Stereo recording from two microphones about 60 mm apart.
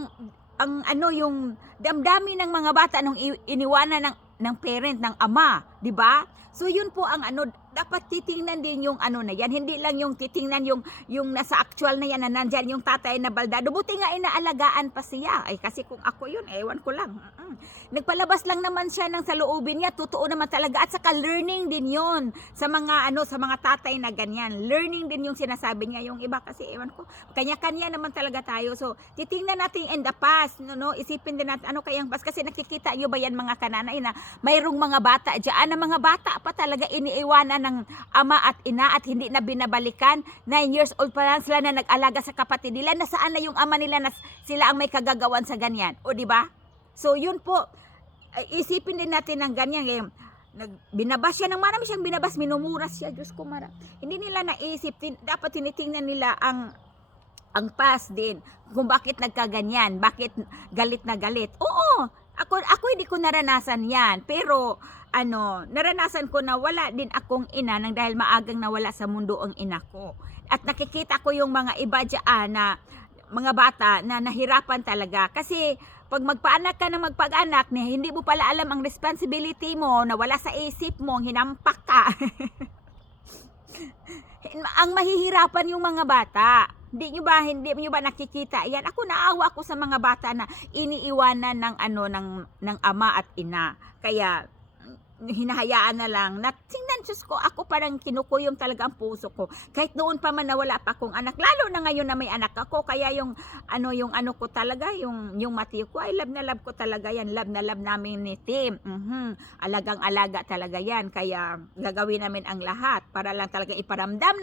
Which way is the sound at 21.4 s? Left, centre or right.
Right.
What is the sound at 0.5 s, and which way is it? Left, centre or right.
A woman's voice, right.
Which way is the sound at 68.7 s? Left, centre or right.
Right.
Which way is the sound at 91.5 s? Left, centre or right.
Right.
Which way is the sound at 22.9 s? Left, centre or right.
Right.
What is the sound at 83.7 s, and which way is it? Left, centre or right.
A woman's voice, right.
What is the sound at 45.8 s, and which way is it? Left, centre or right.
A woman's voice, right.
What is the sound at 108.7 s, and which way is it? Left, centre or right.
A woman's voice, right.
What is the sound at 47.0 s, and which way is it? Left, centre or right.
A woman's voice, right.